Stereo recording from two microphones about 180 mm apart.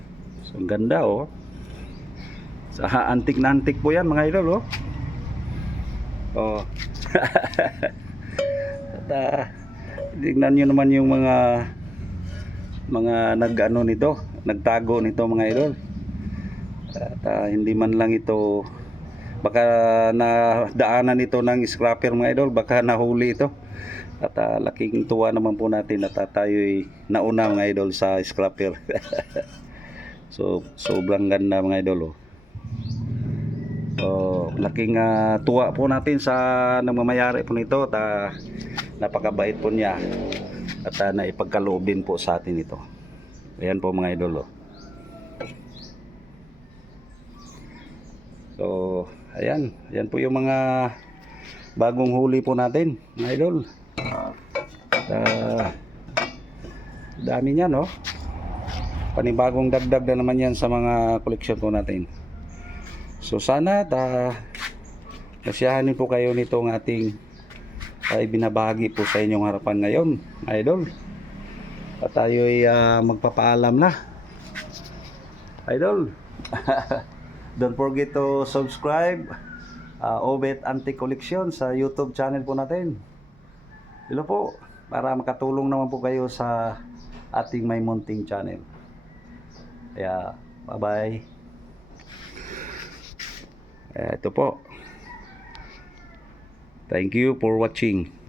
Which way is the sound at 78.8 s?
5° left (ahead or behind).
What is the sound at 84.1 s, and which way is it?
Speech, centre (ahead or behind).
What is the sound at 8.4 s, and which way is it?
Music, 10° right (ahead or behind).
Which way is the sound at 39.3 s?
5° right (ahead or behind).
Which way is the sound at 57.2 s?
10° right (ahead or behind).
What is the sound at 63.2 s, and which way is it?
Speech, 10° right (ahead or behind).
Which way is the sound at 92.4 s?
45° right (ahead or behind).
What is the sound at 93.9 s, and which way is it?
Speech, 15° right (ahead or behind).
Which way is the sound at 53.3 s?
10° right (ahead or behind).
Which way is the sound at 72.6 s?
60° left (ahead or behind).